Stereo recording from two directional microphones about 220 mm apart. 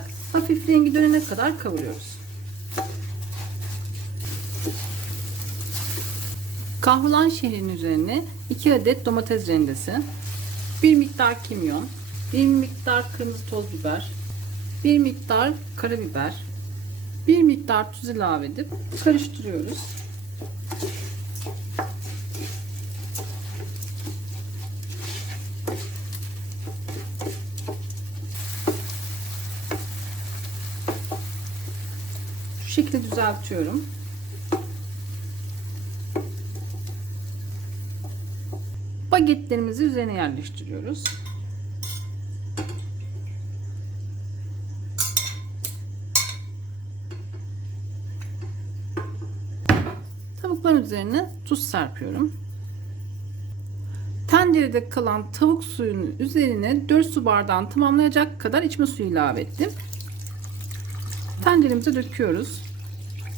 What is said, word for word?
hafif rengi dönene kadar kavuruyoruz. Kahrulan şehrin üzerine iki adet domates rendesi, bir miktar kimyon, bir miktar kırmızı toz biber, bir miktar karabiber, bir miktar tuz ilave edip karıştırıyoruz. Şu şekilde düzeltiyorum. Bagetlerimizi üzerine yerleştiriyoruz. Tavukların üzerine tuz serpiyorum. Tencerede kalan tavuk suyunun üzerine dört su bardağını tamamlayacak kadar içme suyu ilave ettim. Tenceremize döküyoruz.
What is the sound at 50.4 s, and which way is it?
A woman's voice, 55° right (ahead or behind).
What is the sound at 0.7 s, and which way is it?
Speech, 40° right (ahead or behind).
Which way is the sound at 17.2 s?
50° right (ahead or behind).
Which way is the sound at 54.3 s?
55° right (ahead or behind).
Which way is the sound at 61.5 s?
50° right (ahead or behind).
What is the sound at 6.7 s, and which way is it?
Speech, 55° right (ahead or behind).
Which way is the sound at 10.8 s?
45° right (ahead or behind).